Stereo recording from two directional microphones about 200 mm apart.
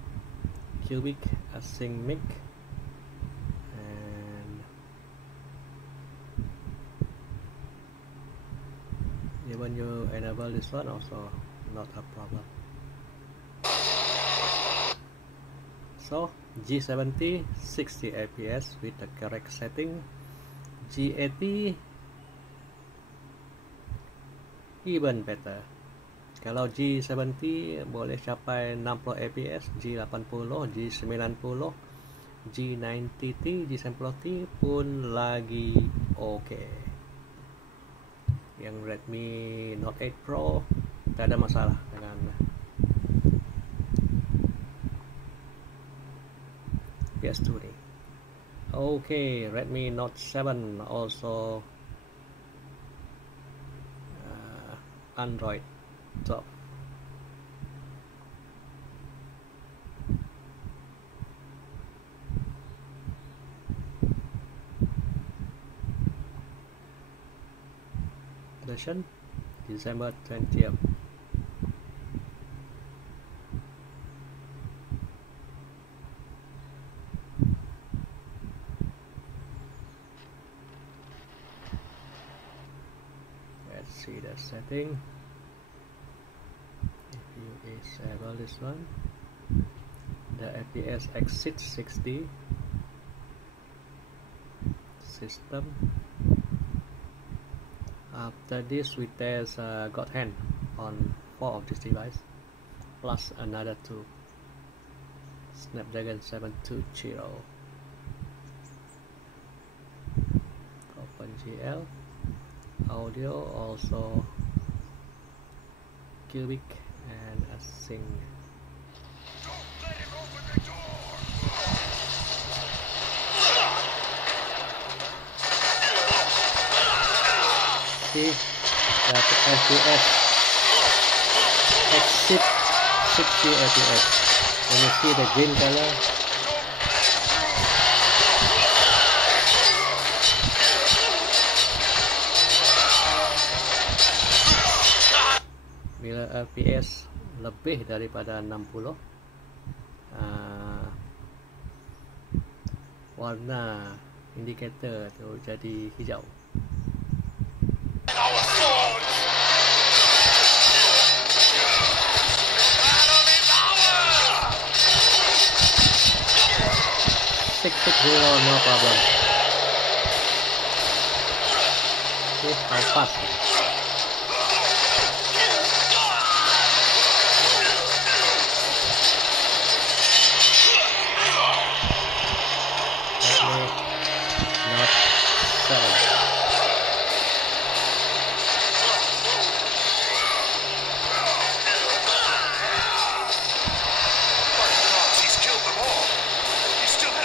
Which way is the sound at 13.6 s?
10° left (ahead or behind).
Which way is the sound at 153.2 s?
15° right (ahead or behind).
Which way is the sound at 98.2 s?
15° right (ahead or behind).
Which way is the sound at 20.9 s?
15° right (ahead or behind).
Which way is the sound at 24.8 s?
15° right (ahead or behind).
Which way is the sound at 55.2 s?
15° right (ahead or behind).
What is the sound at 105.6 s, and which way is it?
Speech, 15° right (ahead or behind).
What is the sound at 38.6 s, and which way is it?
Speech, 15° right (ahead or behind).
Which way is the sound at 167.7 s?
5° left (ahead or behind).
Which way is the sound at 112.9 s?
15° right (ahead or behind).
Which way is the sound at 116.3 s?
15° right (ahead or behind).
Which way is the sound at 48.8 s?
20° right (ahead or behind).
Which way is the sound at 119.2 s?
5° left (ahead or behind).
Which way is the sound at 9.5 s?
15° right (ahead or behind).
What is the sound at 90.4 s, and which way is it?
Speech, 15° right (ahead or behind).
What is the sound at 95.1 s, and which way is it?
Speech, 15° right (ahead or behind).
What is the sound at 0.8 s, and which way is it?
Speech, 15° right (ahead or behind).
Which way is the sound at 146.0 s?
15° right (ahead or behind).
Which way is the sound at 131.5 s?
5° left (ahead or behind).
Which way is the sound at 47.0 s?
15° right (ahead or behind).